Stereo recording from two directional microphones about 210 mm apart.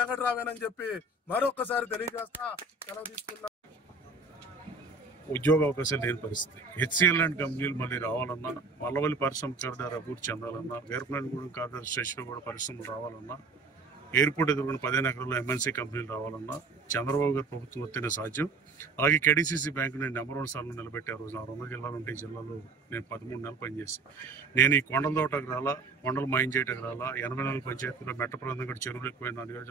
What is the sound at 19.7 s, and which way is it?
A man's voice, 10° left (ahead or behind).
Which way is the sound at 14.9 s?
10° left (ahead or behind).